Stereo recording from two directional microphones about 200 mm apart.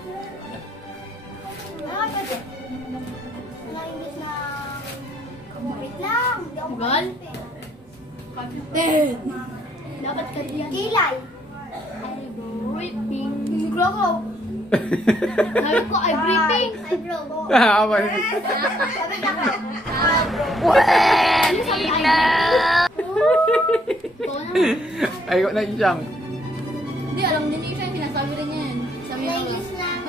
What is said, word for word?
Ah, pwede. Naimbit na... Wait lang. Gal? Ten. Dapat ka diyan. Kilay. Eyebrow. Pink. Eyebrow ko. Sabi ko eyebrow pink. Eyebrow. Ah, apa? Sabi na ka. Eyebrow. Ayaw na isang. Hindi, alam din niya siya. Sinasabi rin niya yan. Sabi na English na.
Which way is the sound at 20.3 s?
Centre (ahead or behind).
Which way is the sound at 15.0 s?
5° left (ahead or behind).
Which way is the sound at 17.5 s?
Centre (ahead or behind).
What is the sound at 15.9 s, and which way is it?
Speech, 35° left (ahead or behind).